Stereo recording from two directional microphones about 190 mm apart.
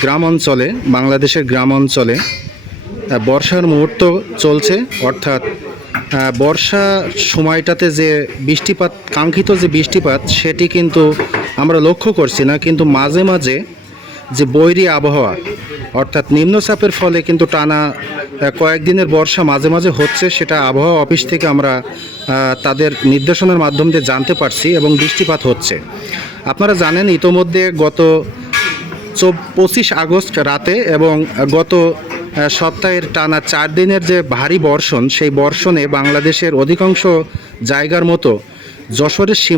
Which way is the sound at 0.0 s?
25° right (ahead or behind).